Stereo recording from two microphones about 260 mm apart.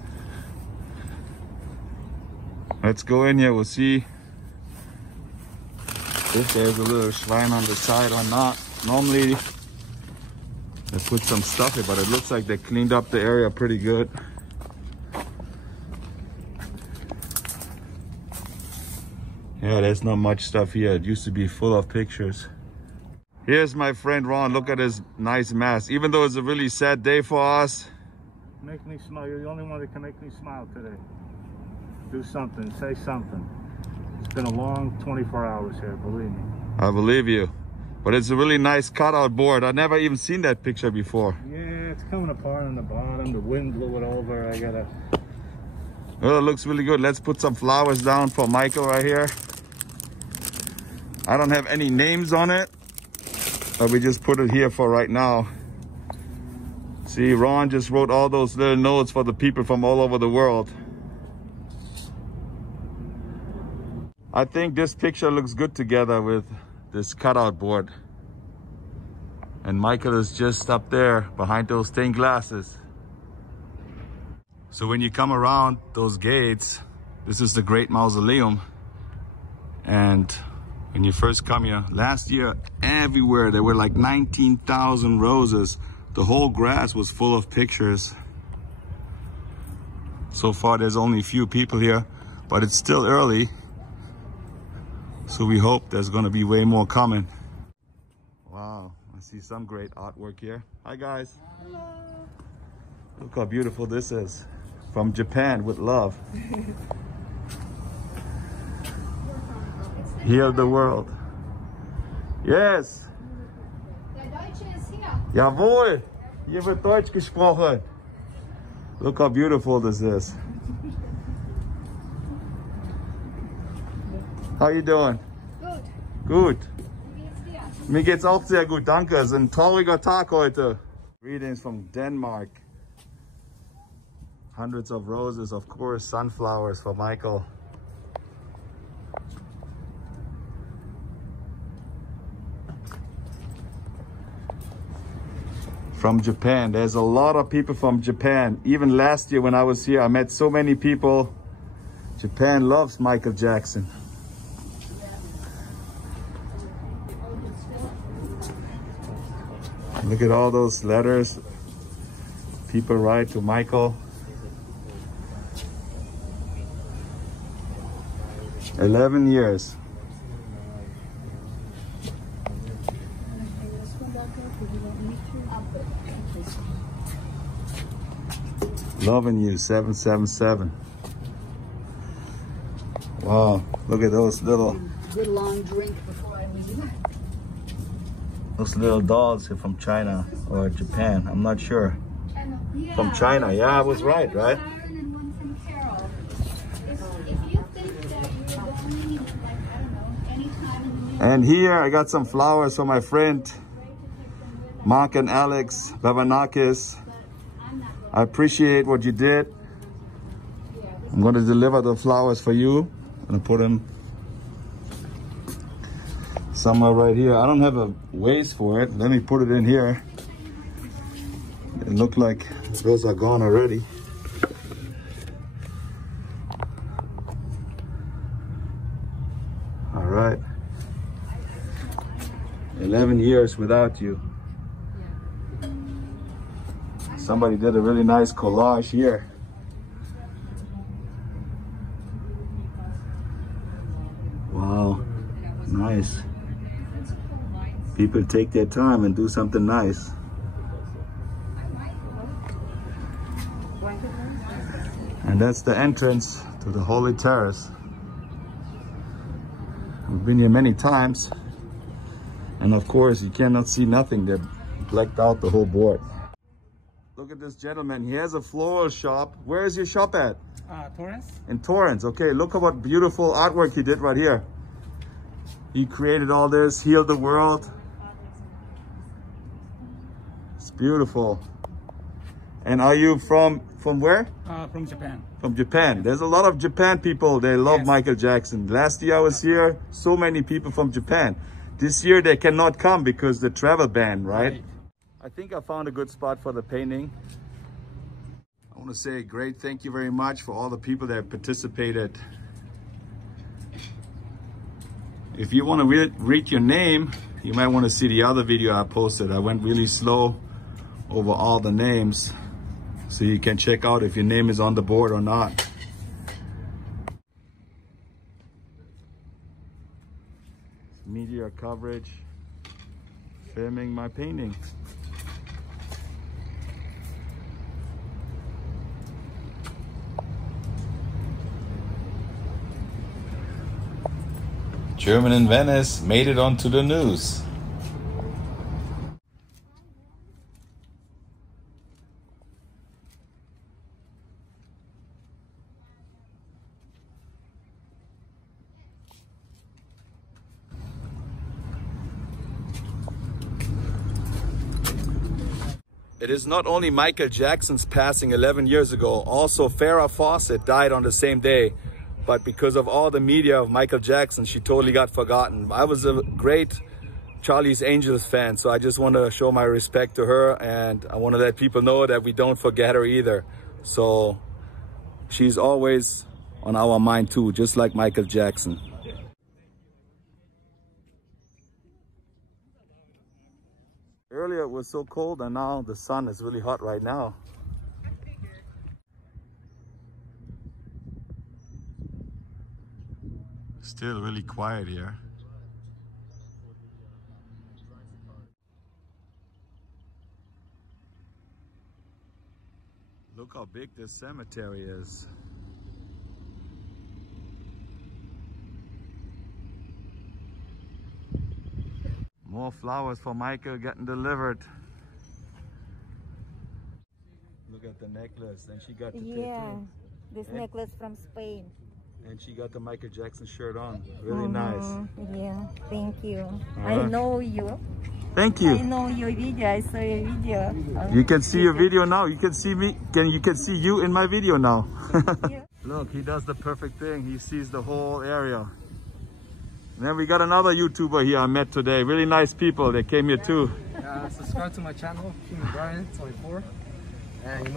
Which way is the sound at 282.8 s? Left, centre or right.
Centre.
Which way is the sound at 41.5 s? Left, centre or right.
Left.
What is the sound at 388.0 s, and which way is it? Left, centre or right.
Clip-clop, left.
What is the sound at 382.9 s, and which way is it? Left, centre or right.
Vehicle, left.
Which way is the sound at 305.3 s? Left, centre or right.
Centre.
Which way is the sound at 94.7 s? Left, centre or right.
Centre.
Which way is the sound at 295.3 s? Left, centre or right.
Centre.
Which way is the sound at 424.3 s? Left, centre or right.
Centre.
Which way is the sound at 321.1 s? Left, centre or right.
Centre.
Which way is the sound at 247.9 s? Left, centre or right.
Centre.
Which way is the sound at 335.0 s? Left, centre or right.
Centre.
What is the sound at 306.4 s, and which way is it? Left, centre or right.
Speech, centre.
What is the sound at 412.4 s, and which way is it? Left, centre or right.
Speech, centre.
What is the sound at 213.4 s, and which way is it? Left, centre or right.
A man's voice, right.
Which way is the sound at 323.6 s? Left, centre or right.
Centre.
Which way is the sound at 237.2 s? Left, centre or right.
Centre.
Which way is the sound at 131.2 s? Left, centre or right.
Centre.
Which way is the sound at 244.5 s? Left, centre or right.
Centre.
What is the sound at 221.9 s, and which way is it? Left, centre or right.
Speech, centre.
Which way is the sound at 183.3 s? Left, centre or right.
Centre.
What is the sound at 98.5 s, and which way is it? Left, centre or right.
Speech, centre.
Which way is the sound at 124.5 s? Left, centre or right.
Centre.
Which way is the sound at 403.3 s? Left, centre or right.
Centre.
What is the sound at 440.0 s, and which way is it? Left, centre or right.
A woman's voice, centre.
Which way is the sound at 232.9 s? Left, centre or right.
Centre.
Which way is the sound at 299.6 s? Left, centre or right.
Centre.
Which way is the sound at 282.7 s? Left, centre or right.
Centre.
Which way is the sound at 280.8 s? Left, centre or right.
Centre.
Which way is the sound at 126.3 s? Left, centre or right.
Centre.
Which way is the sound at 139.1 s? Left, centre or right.
Left.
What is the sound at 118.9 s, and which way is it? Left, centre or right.
Speech, centre.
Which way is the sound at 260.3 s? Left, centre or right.
Centre.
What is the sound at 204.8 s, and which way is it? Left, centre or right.
A man's voice, centre.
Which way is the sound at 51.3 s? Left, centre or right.
Centre.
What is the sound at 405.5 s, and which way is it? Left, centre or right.
Vehicle, centre.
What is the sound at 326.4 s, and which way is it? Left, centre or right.
Vehicle, right.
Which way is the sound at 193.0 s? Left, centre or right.
Centre.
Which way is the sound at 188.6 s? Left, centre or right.
Centre.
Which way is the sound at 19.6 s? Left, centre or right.
Centre.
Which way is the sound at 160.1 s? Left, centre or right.
Centre.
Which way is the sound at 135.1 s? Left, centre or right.
Centre.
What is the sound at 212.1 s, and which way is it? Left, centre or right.
Speech, centre.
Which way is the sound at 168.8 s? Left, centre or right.
Centre.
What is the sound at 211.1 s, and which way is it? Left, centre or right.
A man's voice, centre.